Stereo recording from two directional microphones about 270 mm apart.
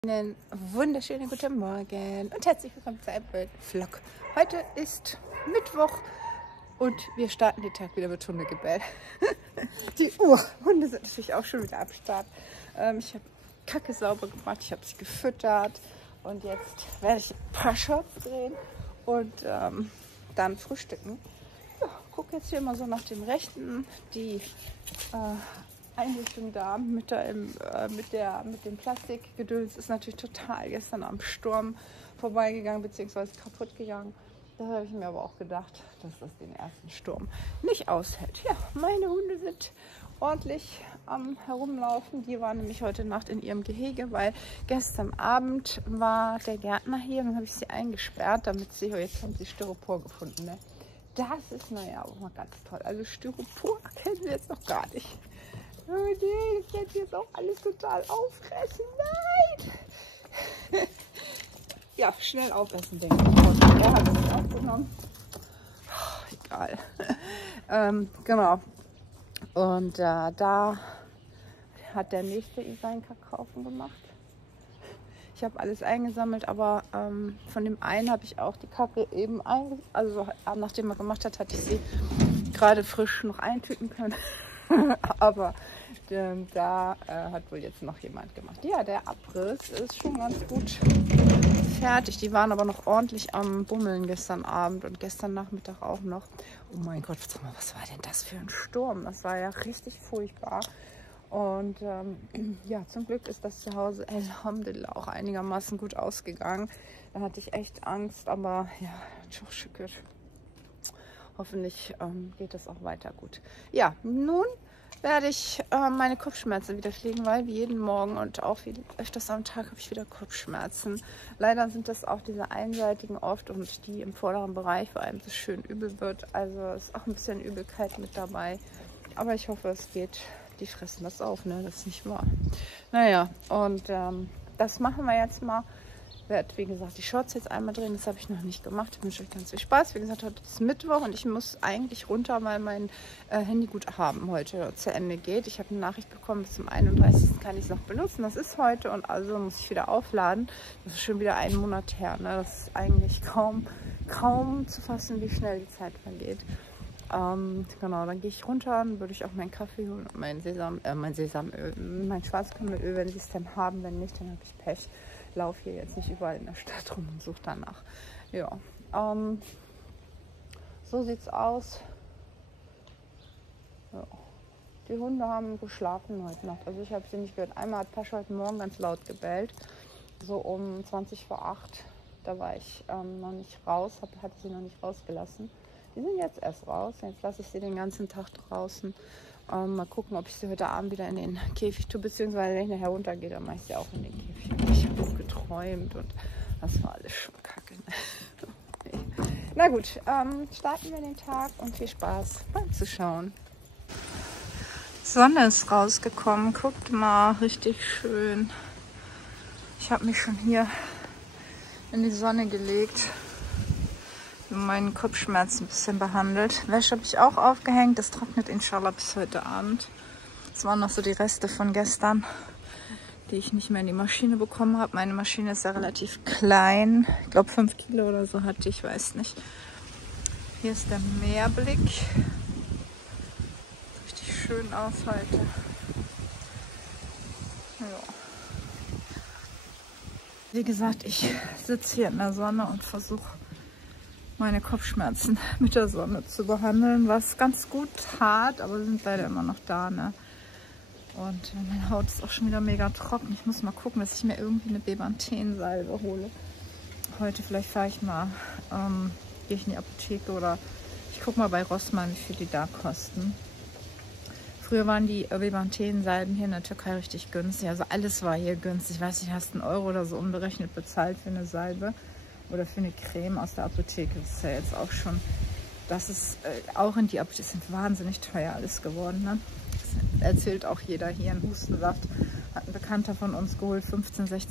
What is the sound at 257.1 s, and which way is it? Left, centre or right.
Speech, centre.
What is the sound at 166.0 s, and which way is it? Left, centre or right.
Speech, centre.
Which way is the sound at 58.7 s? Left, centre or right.
Centre.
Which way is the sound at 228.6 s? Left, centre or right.
Centre.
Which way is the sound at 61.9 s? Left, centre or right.
Right.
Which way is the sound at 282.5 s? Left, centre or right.
Centre.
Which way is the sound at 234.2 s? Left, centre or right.
Centre.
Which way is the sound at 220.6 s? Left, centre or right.
Centre.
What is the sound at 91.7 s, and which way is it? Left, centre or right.
Speech, centre.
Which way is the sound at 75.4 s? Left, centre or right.
Centre.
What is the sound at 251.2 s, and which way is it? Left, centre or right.
Speech, centre.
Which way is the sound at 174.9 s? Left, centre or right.
Centre.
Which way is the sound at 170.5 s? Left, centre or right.
Centre.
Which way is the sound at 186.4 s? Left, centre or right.
Centre.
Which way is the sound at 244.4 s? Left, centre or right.
Centre.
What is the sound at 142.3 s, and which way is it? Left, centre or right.
A woman's voice, centre.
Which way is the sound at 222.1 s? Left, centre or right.
Centre.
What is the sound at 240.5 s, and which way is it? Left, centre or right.
Speech, centre.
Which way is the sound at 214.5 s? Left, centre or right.
Centre.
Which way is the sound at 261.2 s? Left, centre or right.
Centre.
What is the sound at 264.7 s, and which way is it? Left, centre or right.
Speech, centre.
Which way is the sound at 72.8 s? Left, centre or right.
Centre.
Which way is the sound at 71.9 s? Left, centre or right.
Centre.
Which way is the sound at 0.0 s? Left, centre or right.
Centre.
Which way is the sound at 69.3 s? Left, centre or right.
Centre.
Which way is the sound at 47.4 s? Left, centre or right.
Centre.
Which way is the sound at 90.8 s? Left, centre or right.
Right.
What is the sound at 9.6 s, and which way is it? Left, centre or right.
Speech, centre.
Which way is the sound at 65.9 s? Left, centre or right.
Centre.